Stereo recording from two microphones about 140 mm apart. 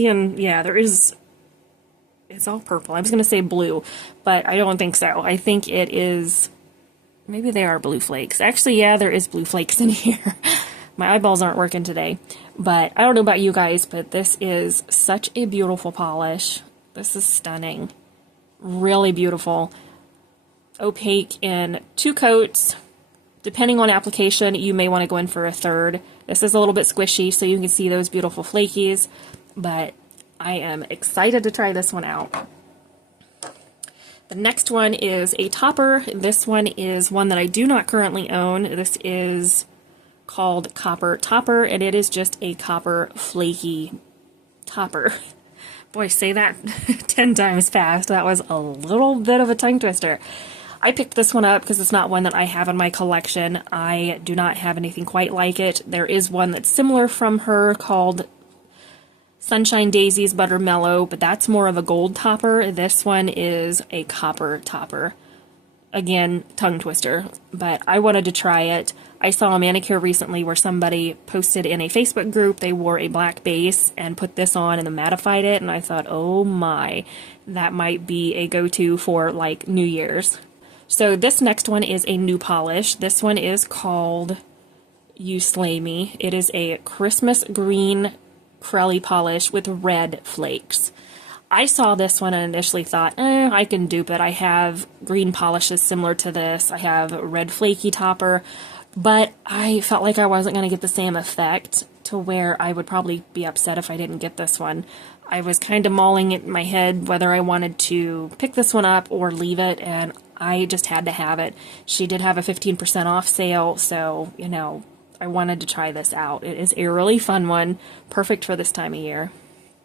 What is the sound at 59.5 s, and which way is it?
Speech, 40° right (ahead or behind).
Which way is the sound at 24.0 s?
40° right (ahead or behind).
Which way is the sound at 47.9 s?
55° right (ahead or behind).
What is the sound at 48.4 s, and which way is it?
Speech, 65° right (ahead or behind).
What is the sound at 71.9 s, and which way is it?
A woman's voice, 55° right (ahead or behind).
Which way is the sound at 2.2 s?
60° right (ahead or behind).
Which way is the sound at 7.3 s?
65° right (ahead or behind).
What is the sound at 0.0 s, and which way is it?
Speech, 50° right (ahead or behind).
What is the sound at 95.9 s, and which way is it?
A woman's voice, 45° right (ahead or behind).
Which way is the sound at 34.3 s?
35° right (ahead or behind).